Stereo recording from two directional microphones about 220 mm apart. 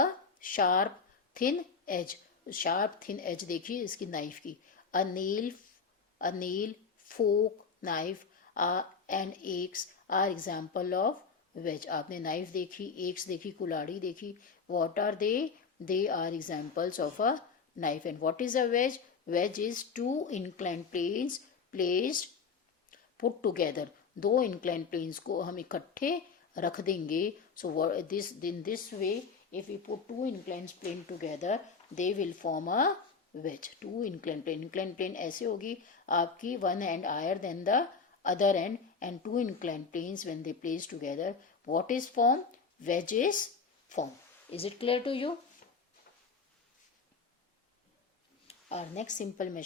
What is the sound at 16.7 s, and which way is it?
A woman's voice, 40° left (ahead or behind).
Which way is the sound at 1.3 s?
40° left (ahead or behind).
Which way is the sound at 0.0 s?
40° left (ahead or behind).